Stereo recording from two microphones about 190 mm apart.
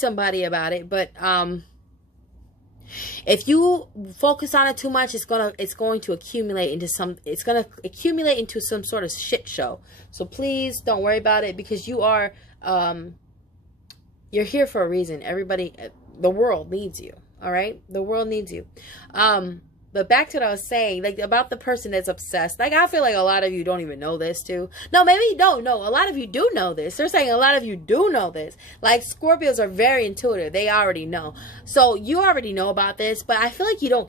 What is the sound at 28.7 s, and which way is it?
A woman's voice, 45° left (ahead or behind).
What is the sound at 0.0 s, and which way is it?
Speech, 50° left (ahead or behind).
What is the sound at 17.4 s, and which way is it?
A woman's voice, 55° left (ahead or behind).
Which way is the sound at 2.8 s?
50° left (ahead or behind).